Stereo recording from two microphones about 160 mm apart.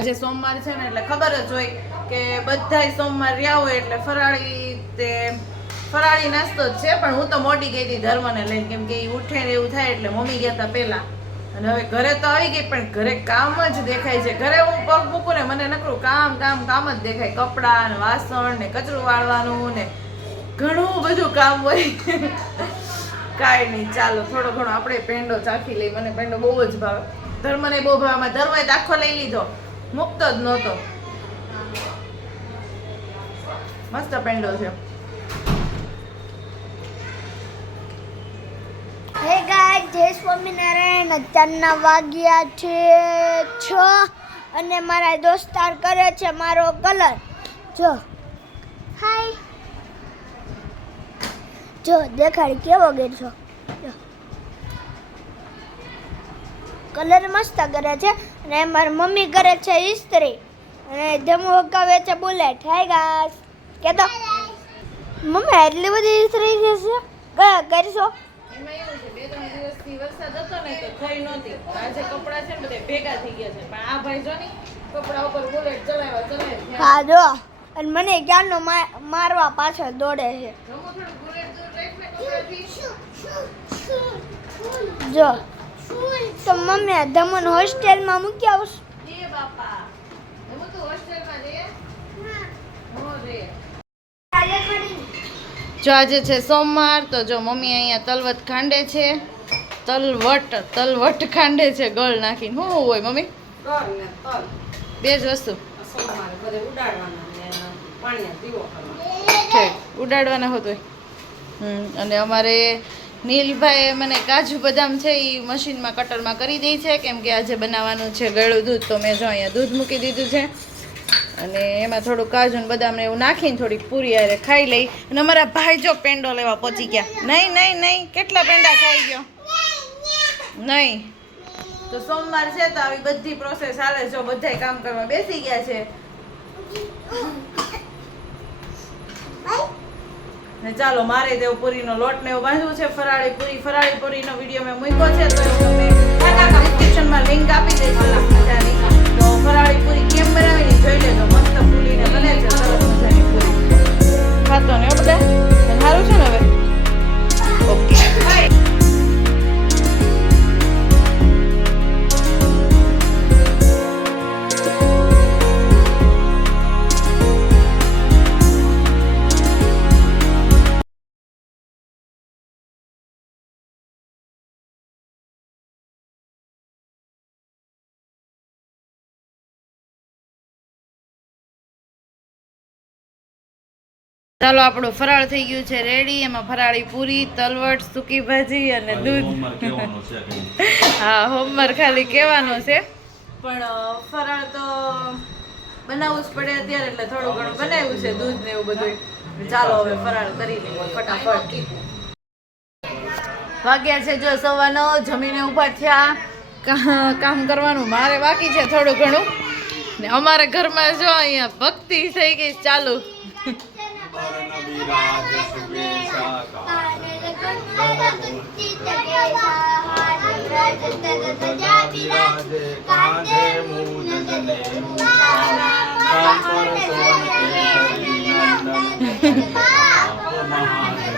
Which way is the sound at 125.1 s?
25° left (ahead or behind).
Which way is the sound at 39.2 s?
Centre (ahead or behind).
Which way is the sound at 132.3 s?
Centre (ahead or behind).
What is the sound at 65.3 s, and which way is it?
A child's voice, 10° right (ahead or behind).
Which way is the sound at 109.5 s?
Centre (ahead or behind).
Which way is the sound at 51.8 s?
25° right (ahead or behind).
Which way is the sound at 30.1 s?
5° left (ahead or behind).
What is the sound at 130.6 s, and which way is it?
A woman's voice, 10° left (ahead or behind).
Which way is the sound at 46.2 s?
5° right (ahead or behind).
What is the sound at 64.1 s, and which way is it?
A child's voice, centre (ahead or behind).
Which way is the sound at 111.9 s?
Centre (ahead or behind).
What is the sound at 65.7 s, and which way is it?
A child's voice, centre (ahead or behind).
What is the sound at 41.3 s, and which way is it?
A woman's voice, 10° left (ahead or behind).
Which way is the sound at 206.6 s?
20° right (ahead or behind).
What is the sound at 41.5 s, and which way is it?
Child singing, centre (ahead or behind).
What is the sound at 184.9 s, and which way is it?
A woman's voice, 5° left (ahead or behind).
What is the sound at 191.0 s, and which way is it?
A woman's voice, centre (ahead or behind).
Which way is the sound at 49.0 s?
15° right (ahead or behind).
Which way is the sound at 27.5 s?
10° left (ahead or behind).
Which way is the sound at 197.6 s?
5° left (ahead or behind).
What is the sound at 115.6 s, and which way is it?
A woman's voice, 5° right (ahead or behind).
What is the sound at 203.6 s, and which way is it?
A woman's voice, 15° right (ahead or behind).